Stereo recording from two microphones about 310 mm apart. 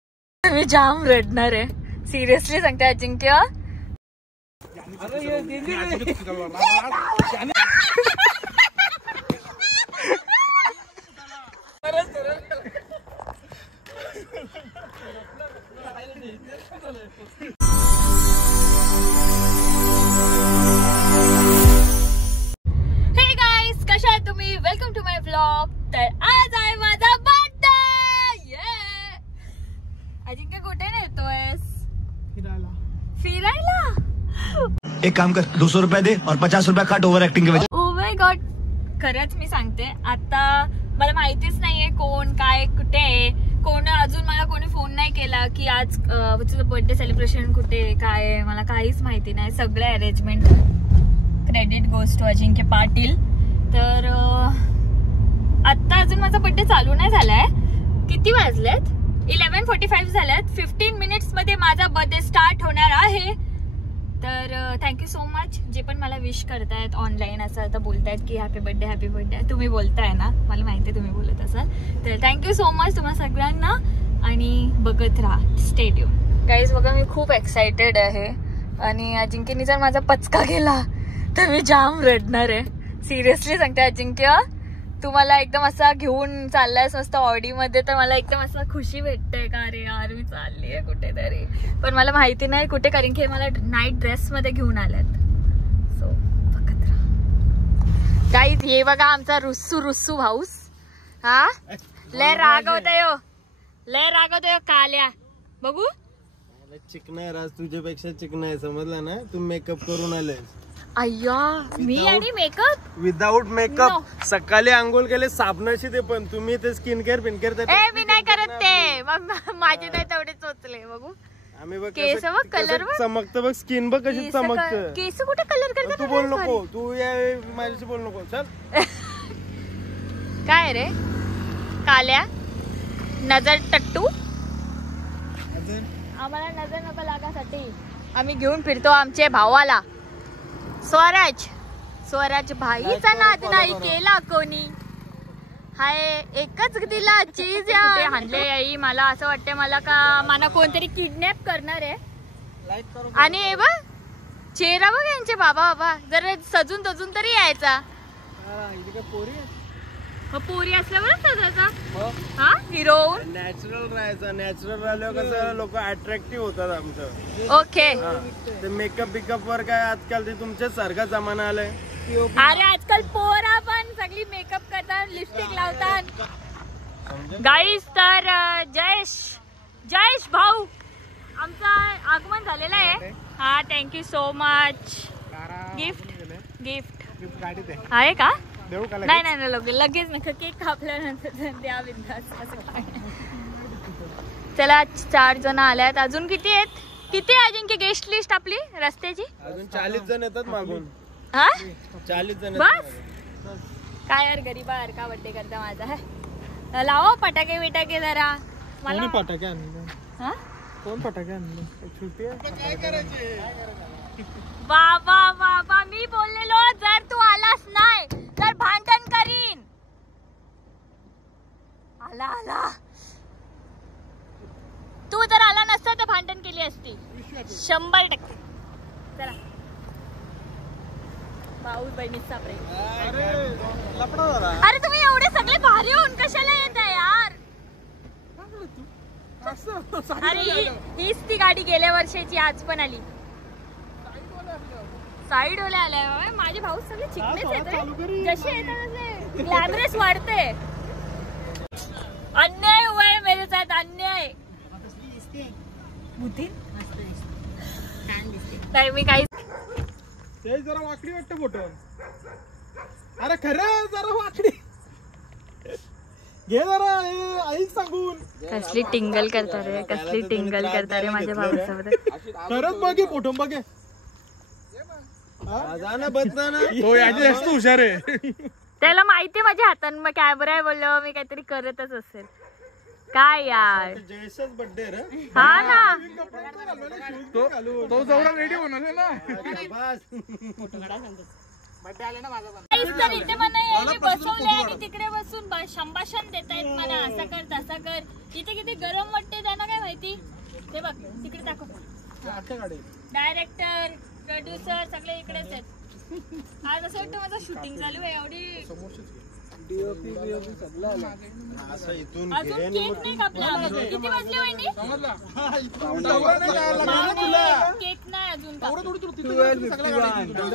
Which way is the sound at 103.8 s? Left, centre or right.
Centre.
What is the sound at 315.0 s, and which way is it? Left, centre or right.
Speech, centre.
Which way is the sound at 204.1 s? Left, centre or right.
Centre.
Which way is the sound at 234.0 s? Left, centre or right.
Centre.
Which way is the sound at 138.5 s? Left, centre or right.
Centre.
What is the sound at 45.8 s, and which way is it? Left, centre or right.
A woman's voice, centre.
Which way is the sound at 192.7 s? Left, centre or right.
Right.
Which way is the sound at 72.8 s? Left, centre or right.
Centre.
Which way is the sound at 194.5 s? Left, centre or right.
Centre.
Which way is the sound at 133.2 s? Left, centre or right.
Centre.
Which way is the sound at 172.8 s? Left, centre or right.
Centre.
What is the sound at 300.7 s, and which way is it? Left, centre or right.
Speech, centre.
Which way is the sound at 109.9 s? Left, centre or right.
Right.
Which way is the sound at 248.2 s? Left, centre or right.
Centre.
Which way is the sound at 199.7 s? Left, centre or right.
Right.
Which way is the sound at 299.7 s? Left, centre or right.
Centre.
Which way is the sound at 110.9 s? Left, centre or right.
Centre.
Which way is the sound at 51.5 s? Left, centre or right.
Right.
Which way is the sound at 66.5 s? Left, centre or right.
Centre.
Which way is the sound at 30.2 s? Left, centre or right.
Centre.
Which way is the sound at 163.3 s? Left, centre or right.
Right.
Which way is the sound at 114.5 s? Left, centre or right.
Centre.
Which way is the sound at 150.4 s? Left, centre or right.
Right.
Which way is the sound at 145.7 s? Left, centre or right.
Centre.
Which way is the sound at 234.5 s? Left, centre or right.
Centre.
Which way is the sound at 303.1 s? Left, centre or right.
Right.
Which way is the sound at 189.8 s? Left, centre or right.
Right.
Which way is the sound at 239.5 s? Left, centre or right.
Centre.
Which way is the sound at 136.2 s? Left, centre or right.
Centre.